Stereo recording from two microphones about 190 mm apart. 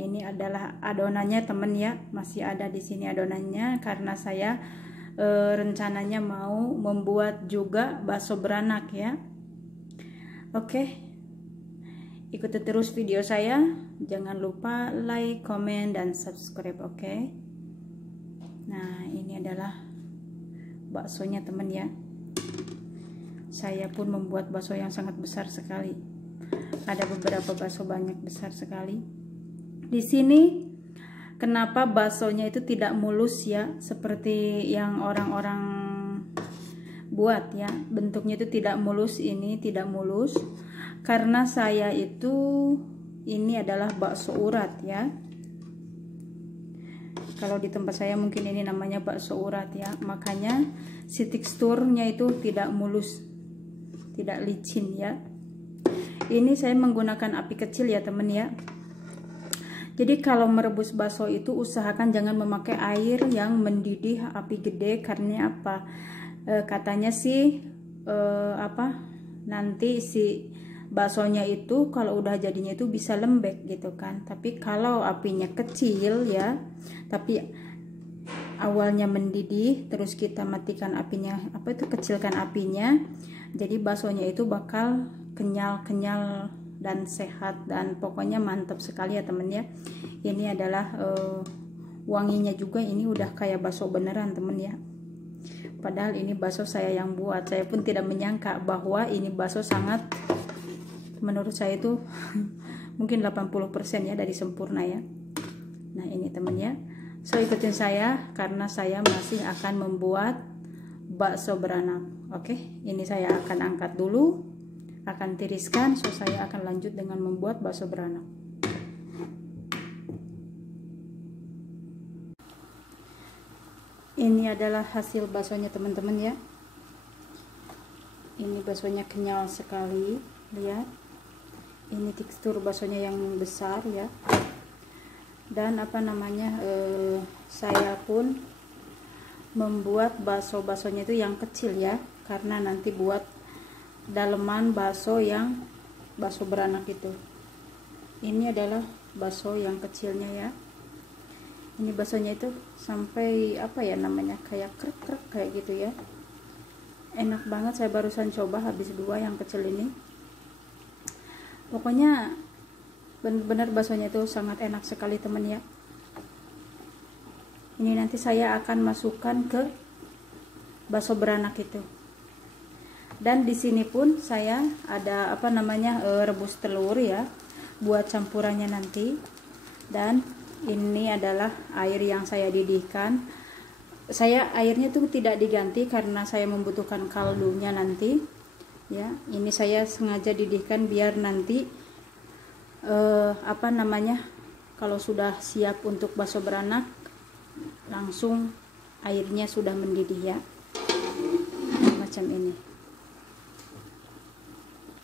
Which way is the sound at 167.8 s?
15° left (ahead or behind).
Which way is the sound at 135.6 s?
15° left (ahead or behind).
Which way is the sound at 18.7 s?
5° left (ahead or behind).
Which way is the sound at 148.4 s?
25° left (ahead or behind).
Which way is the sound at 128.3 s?
20° left (ahead or behind).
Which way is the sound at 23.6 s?
10° left (ahead or behind).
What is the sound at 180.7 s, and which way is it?
Speech, 10° left (ahead or behind).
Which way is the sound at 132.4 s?
15° left (ahead or behind).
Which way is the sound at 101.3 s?
15° left (ahead or behind).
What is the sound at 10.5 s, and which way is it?
Speech, 5° left (ahead or behind).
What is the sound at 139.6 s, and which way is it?
A woman's voice, 15° left (ahead or behind).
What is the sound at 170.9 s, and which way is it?
Speech, 15° left (ahead or behind).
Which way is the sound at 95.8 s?
15° left (ahead or behind).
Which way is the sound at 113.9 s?
20° left (ahead or behind).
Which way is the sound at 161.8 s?
15° left (ahead or behind).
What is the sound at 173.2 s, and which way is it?
Speech, 15° left (ahead or behind).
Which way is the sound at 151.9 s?
15° left (ahead or behind).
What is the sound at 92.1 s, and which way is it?
A woman's voice, 15° left (ahead or behind).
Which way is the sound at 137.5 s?
15° left (ahead or behind).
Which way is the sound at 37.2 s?
10° left (ahead or behind).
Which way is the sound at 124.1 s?
15° left (ahead or behind).